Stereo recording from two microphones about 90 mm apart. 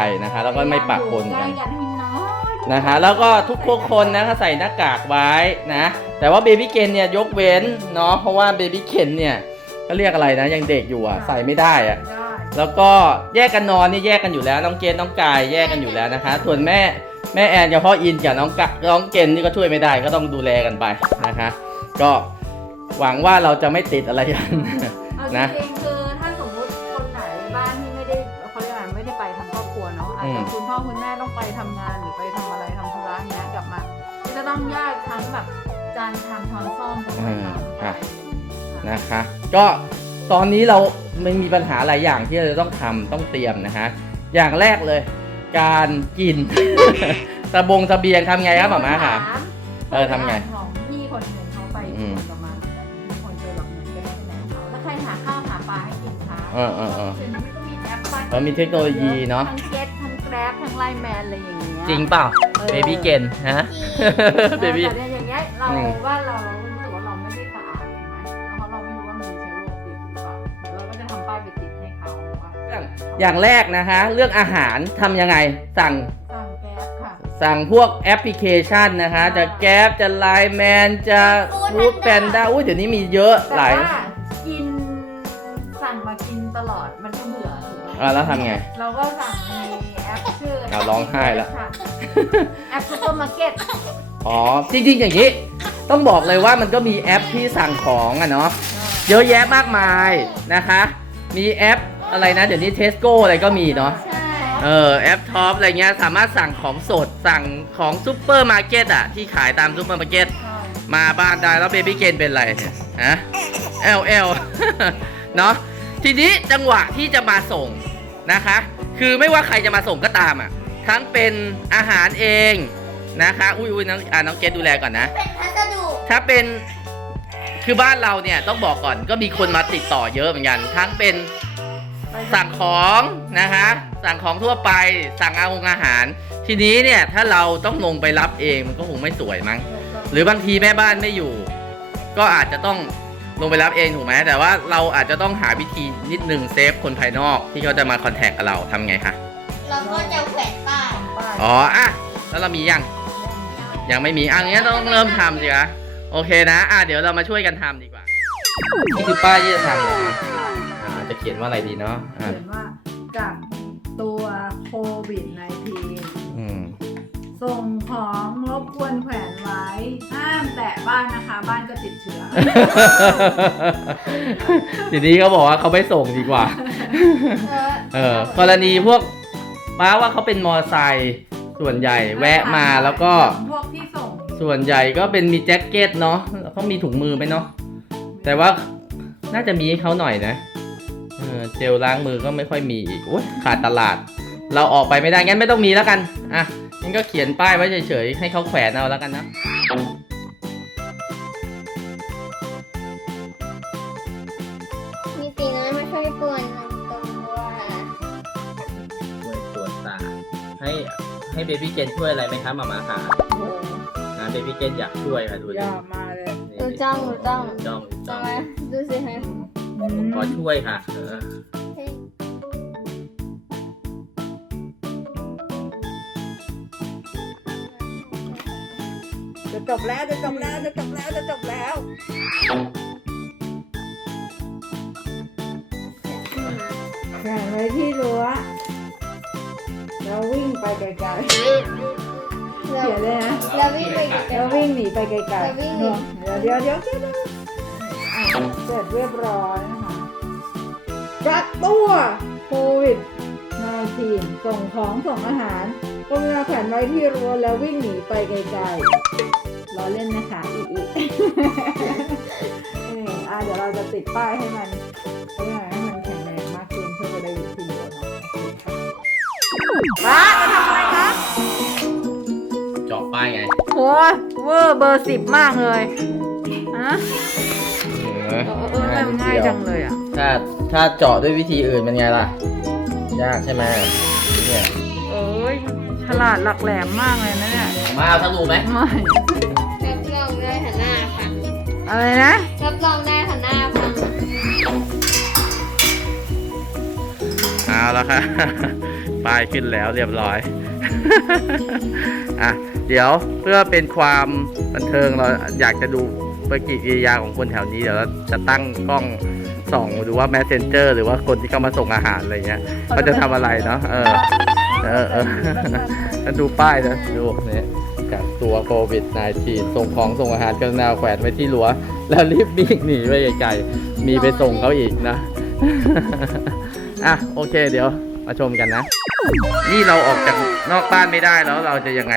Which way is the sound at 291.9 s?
15° left (ahead or behind).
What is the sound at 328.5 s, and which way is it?
Speech, centre (ahead or behind).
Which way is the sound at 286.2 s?
5° right (ahead or behind).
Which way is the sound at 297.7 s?
20° right (ahead or behind).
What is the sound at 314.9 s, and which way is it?
Speech, 25° left (ahead or behind).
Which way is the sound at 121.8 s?
10° right (ahead or behind).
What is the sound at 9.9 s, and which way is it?
Speech, 10° right (ahead or behind).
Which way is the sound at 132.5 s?
10° left (ahead or behind).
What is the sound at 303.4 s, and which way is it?
Speech, 25° left (ahead or behind).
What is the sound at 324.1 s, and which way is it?
Speech, 20° left (ahead or behind).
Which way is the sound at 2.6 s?
20° right (ahead or behind).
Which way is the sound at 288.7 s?
Centre (ahead or behind).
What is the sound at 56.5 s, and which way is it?
Speech, 20° right (ahead or behind).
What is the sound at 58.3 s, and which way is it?
Speech, 20° right (ahead or behind).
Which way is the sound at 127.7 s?
Centre (ahead or behind).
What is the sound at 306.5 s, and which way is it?
Speech, 25° left (ahead or behind).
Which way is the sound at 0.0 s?
10° right (ahead or behind).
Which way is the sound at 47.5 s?
5° right (ahead or behind).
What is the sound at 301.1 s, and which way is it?
Music, 15° left (ahead or behind).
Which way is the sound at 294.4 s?
Centre (ahead or behind).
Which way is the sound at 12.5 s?
15° right (ahead or behind).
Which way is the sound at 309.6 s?
25° left (ahead or behind).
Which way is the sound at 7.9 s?
15° left (ahead or behind).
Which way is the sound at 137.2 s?
10° right (ahead or behind).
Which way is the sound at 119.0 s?
5° left (ahead or behind).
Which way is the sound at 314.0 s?
Centre (ahead or behind).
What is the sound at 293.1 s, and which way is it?
Music, 65° left (ahead or behind).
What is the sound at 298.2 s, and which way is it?
Speech, centre (ahead or behind).